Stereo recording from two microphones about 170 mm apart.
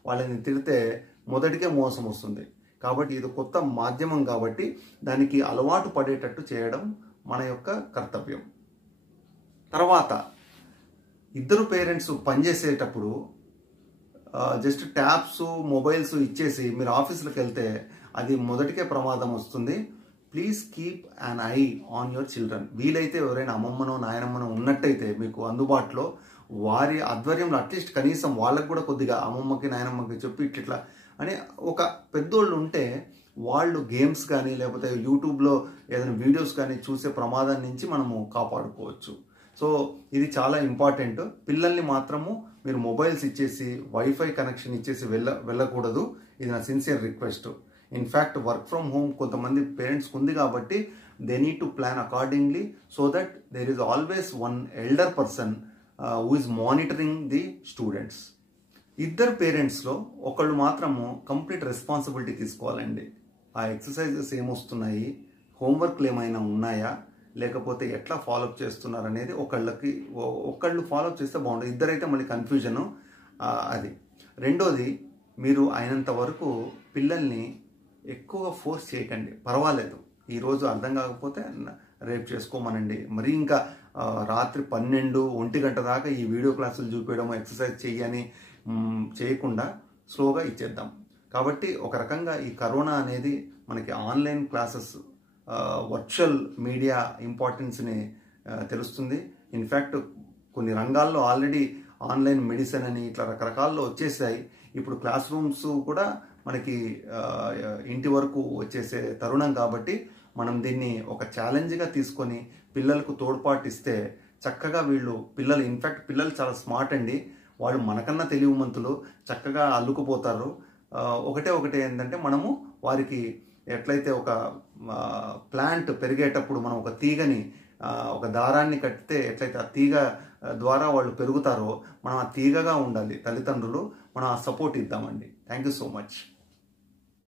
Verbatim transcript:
వాళ్ళని తిడితే మొదటికే మోసం వస్తుంది. కాబట్టి ఇది కొత్త మాధ్యమం కాబట్టి దానికి అలవాటు పడేటట్టు చేయడం మన యొక్క కర్తవ్యం. తర్వాత ఇద్దరు పేరెంట్స్ పనిచేసేటప్పుడు జస్ట్ ట్యాబ్స్ మొబైల్స్ ఇచ్చేసి మీరు ఆఫీసులకు వెళ్తే అది మొదటికే ప్రమాదం వస్తుంది. Please keep an I on your children. వీలైతే ఎవరైనా అమ్మమ్మనో నాయనమ్మనో ఉన్నట్టయితే మీకు అందుబాటులో వారి ఆధ్వర్యంలో అట్లీస్ట్ కనీసం వాళ్ళకు కూడా కొద్దిగా అమ్మమ్మకి నాయనమ్మకి చెప్పి ఇట్లా అని ఒక పెద్దోళ్ళు ఉంటే వాళ్ళు గేమ్స్ కానీ లేకపోతే యూట్యూబ్లో ఏదైనా వీడియోస్ కానీ చూసే ప్రమాదం నుంచి మనము కాపాడుకోవచ్చు. సో ఇది చాలా ఇంపార్టెంట్. పిల్లల్ని మాత్రము మీరు మొబైల్స్ ఇచ్చేసి వైఫై కనెక్షన్ ఇచ్చేసి వెళ్ళ వెళ్ళకూడదు. ఇది నా sincere request. In fact work from home కొంతమంది పేరెంట్స్కి ఉంది కాబట్టి they need to plan accordingly so that there is always one elder person who is monitoring the students. ఇద్దరు పేరెంట్స్లో ఒకళ్ళు మాత్రము కంప్లీట్ రెస్పాన్సిబిలిటీ తీసుకోవాలండి. ఆ ఎక్సర్సైజెస్ ఏమొస్తున్నాయి, హోంవర్క్లు ఏమైనా ఉన్నాయా, లేకపోతే ఎట్లా ఫాలోఅప్ చేస్తున్నారు అనేది ఒకళ్ళకి ఒకళ్ళు ఫాలోఅప్ చేస్తే బాగుంటుంది. ఇద్దరైతే మళ్ళీ కన్ఫ్యూజను అది. రెండోది, మీరు అయినంత వరకు పిల్లల్ని ఎక్కువగా ఫోర్స్ చేయకండి. పర్వాలేదు, ఈరోజు అర్థం కాకపోతే రేపు చేసుకోమనండి. మరి ఇంకా రాత్రి పన్నెండు ఒంటి గంట దాకా ఈ వీడియో క్లాసులు చూపించడం, ఎక్సర్సైజ్ చేయని చేయకుండా స్లోగా ఇచ్చేద్దాం. కాబట్టి ఒక రకంగా ఈ కరోనా అనేది మనకి ఆన్లైన్ క్లాసెస్, వర్చువల్ మీడియా ఇంపార్టెన్స్ని తెలుస్తుంది. ఇన్ఫ్యాక్ట్ కొన్ని రంగాల్లో ఆల్రెడీ ఆన్లైన్ మెడిసిన్ అని ఇట్లా రకరకాల్లో వచ్చేసాయి. ఇప్పుడు క్లాస్ రూమ్స్ కూడా మనకి ఇంటి వరకు వచ్చేసే తరుణం కాబట్టి మనం దీన్ని ఒక ఛాలెంజ్గా తీసుకొని పిల్లలకు తోడ్పాటు ఇస్తే చక్కగా వీళ్ళు పిల్లలు ఇన్ఫ్యాక్ట్ పిల్లలు చాలా స్మార్ట్ అండి. వాళ్ళు మనకన్నా తెలివిమంతులు, చక్కగా అల్లుకుపోతారు. ఒకటే ఒకటే ఏంటంటే మనము వారికి ఎట్లయితే ఒక ప్లాంట్ పెరిగేటప్పుడు మనం ఒక తీగని ఒక దారాన్ని కట్టితే ఎట్లయితే ఆ తీగ ద్వారా వాళ్ళు పెరుగుతారో మనం ఆ తీగగా ఉండాలి. తల్లిదండ్రులు మనం ఆ support ఇద్దామండి. Thank you so much.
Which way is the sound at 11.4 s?
15° right (ahead or behind).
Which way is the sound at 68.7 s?
15° right (ahead or behind).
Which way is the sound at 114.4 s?
15° right (ahead or behind).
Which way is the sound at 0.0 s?
15° right (ahead or behind).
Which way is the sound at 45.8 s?
20° right (ahead or behind).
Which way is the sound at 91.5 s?
15° right (ahead or behind).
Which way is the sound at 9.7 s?
10° right (ahead or behind).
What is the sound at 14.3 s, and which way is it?
Speech, 20° right (ahead or behind).